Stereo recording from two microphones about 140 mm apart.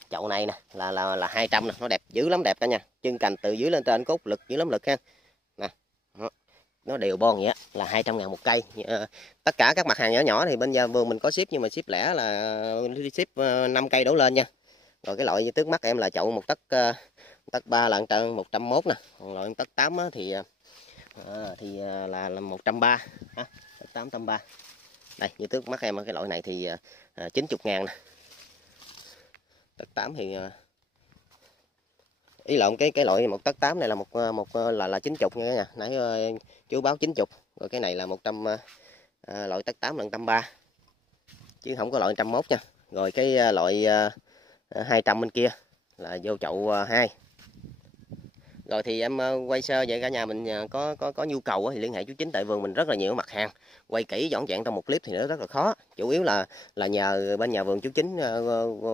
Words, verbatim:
chậu này nè là là là hai trăm nè, nó đẹp dữ lắm, đẹp cả nhà. Chân cành từ dưới lên trên cúc lực dữ lắm lực ha. Nè. Đó. Nó đều bon vậy á, là hai trăm ngàn một cây. À, tất cả các mặt hàng nhỏ nhỏ thì bên nhà vườn mình có ship, nhưng mà ship lẻ là ship năm cây đổ lên nha. Rồi cái loại trước mắt em là chậu một tấc tấc ba là trơn một trăm mốt nè, còn loại tấc tám thì à, thì là là một trăm ba ha, tấc tám một trăm ba. Đây như trước mắt em cái loại này thì à, chín mươi ngàn nè. Tấc tám thì à, ý lộn cái cái loại một tấc tám này là một một là là chín mươi nha cả nhà. Nãy chú báo chín mươi, rồi cái này là một trăm à, loại tấc tám là một trăm ba chứ không có loại một trăm mốt nha. Rồi cái loại à, hai trăm bên kia là vô chậu hai. Rồi thì em quay sơ vậy cả nhà mình có có có nhu cầu thì liên hệ chú Chính, tại vườn mình rất là nhiều mặt hàng, quay kỹ dọn dẹn trong một clip thì nó rất là khó, chủ yếu là là nhờ bên nhà vườn chú Chính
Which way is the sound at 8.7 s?
Centre (ahead or behind).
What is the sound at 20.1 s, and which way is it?
Speech, 30° left (ahead or behind).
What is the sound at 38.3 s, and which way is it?
Speech, 30° left (ahead or behind).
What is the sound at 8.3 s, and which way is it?
Speech, 25° left (ahead or behind).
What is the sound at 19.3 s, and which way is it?
Speech, 60° left (ahead or behind).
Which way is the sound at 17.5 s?
25° left (ahead or behind).